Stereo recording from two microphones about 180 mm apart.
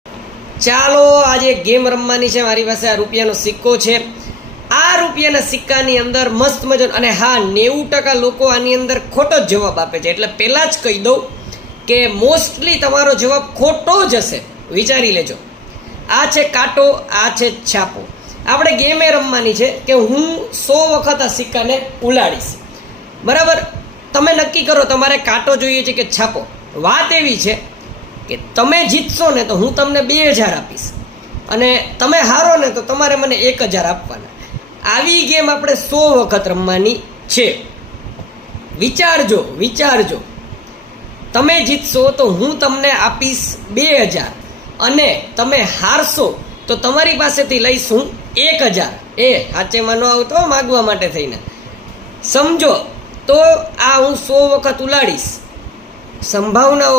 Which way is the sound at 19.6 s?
20° right (ahead or behind).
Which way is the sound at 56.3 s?
15° right (ahead or behind).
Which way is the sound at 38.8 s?
15° right (ahead or behind).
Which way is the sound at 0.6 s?
15° right (ahead or behind).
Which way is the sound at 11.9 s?
15° right (ahead or behind).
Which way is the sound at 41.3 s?
15° right (ahead or behind).